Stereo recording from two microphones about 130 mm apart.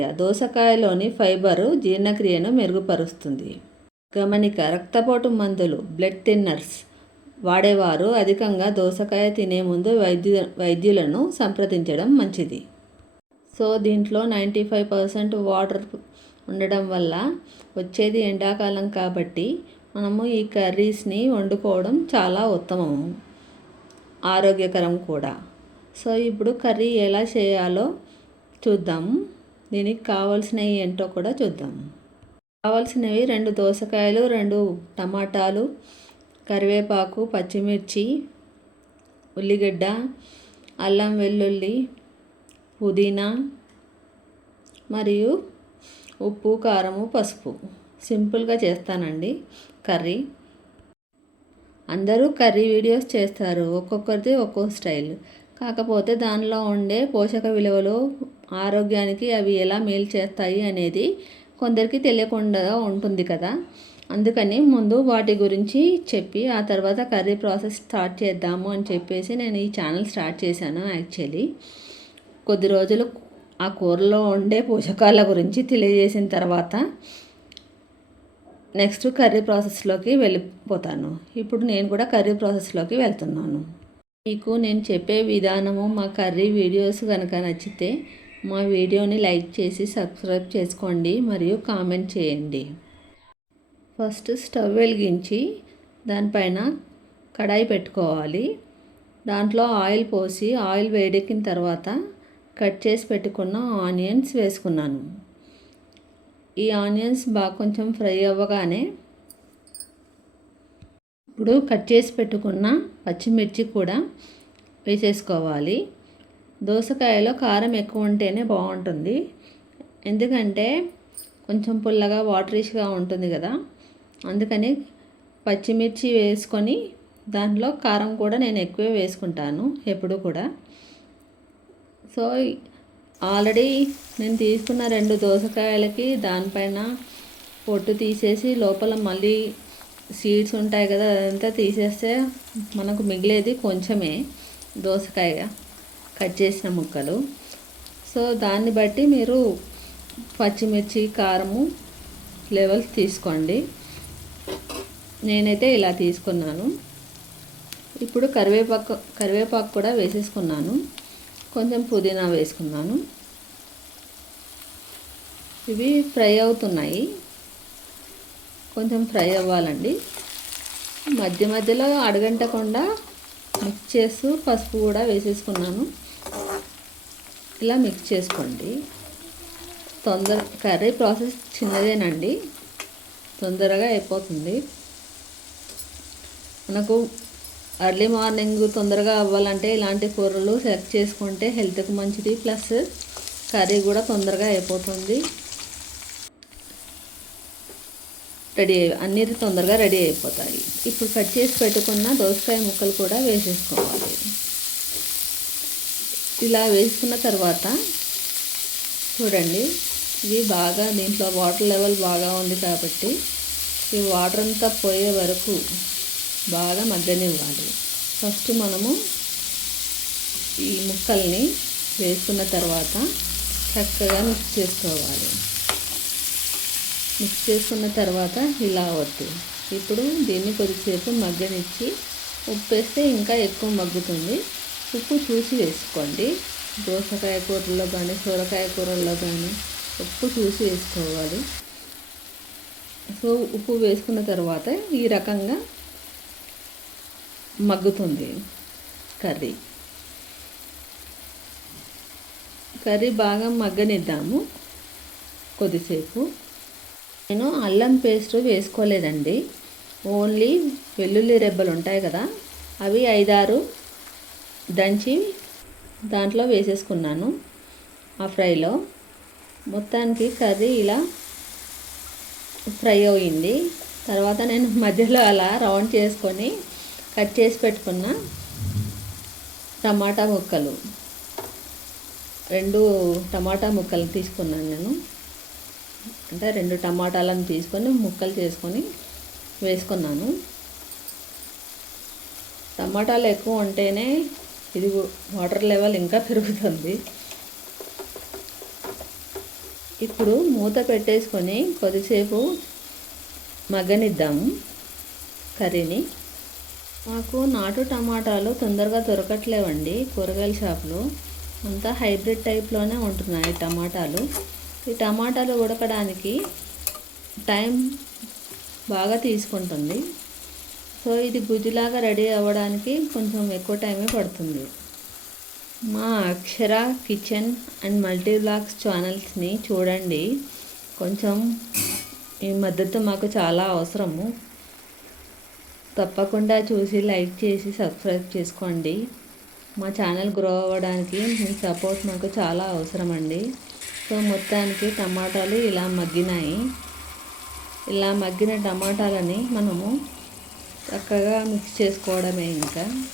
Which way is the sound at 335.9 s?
40° right (ahead or behind).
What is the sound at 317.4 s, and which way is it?
Speech, 45° right (ahead or behind).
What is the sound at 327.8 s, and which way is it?
Frying, 45° right (ahead or behind).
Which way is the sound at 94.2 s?
40° right (ahead or behind).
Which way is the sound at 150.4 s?
35° right (ahead or behind).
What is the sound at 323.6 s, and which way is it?
Speech, 50° right (ahead or behind).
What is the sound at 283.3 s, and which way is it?
Frying, 45° right (ahead or behind).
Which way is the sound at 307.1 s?
45° right (ahead or behind).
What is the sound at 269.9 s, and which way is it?
Frying, 45° right (ahead or behind).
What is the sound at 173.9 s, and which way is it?
Speech, 40° right (ahead or behind).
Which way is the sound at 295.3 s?
50° right (ahead or behind).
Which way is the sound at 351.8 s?
45° right (ahead or behind).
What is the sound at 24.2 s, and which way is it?
A woman's voice, 40° right (ahead or behind).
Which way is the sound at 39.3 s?
45° right (ahead or behind).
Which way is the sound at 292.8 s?
45° right (ahead or behind).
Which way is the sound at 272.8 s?
45° right (ahead or behind).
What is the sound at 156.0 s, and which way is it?
Speech, 40° right (ahead or behind).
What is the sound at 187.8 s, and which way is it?
Speech, 40° right (ahead or behind).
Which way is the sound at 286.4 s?
50° right (ahead or behind).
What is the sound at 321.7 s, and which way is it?
Speech, 45° right (ahead or behind).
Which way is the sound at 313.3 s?
45° right (ahead or behind).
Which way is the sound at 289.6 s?
45° right (ahead or behind).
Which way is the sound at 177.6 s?
40° right (ahead or behind).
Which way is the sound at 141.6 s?
40° right (ahead or behind).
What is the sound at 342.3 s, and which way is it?
Speech, 40° right (ahead or behind).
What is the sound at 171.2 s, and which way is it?
Speech, 40° right (ahead or behind).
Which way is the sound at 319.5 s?
35° right (ahead or behind).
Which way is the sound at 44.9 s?
45° right (ahead or behind).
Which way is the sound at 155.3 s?
45° right (ahead or behind).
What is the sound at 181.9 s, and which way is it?
Speech, 45° right (ahead or behind).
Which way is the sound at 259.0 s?
35° right (ahead or behind).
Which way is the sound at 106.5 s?
40° right (ahead or behind).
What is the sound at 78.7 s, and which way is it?
A woman's voice, 40° right (ahead or behind).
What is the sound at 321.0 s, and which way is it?
Frying, 35° right (ahead or behind).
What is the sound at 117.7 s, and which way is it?
Speech, 40° right (ahead or behind).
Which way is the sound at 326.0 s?
40° right (ahead or behind).